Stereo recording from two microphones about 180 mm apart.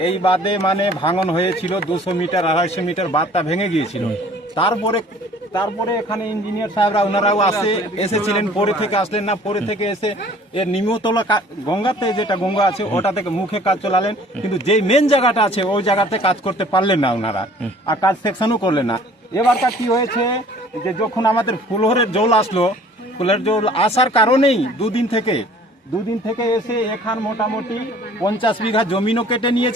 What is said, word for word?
এই বাঁধে মানে ভাঙন হয়েছিল, দুশো মিটার আড়াইশো মিটার বাঁধটা ভেঙে গিয়েছিল। তারপরে তারপরে এখানে ইঞ্জিনিয়ার সাহেবরা ওনারাও আসে এসেছিলেন, পরে থেকে আসলেন না, পরে থেকে এসে এর নিম্নতলা গঙ্গাতে যেটা গঙ্গা আছে ওটা থেকে মুখে কাজ চলালেন, কিন্তু যেই মেন জায়গাটা আছে ওই জায়গাতে কাজ করতে পারলেন না ওনারা, আর কাজ সেকশনও করলেন না। এবারটা কি হয়েছে যে যখন আমাদের ফুলহরের জল আসলো, ফুলের জল আসার কারণেই দুদিন থেকে দুদিন থেকে এসে এখান মোটামুটি পঞ্চাশ বিঘা জমিনও কেটে নিয়েছে।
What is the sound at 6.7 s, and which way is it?
Speech, 30° left (ahead or behind).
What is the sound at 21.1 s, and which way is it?
Speech, 25° left (ahead or behind).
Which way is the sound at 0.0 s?
30° left (ahead or behind).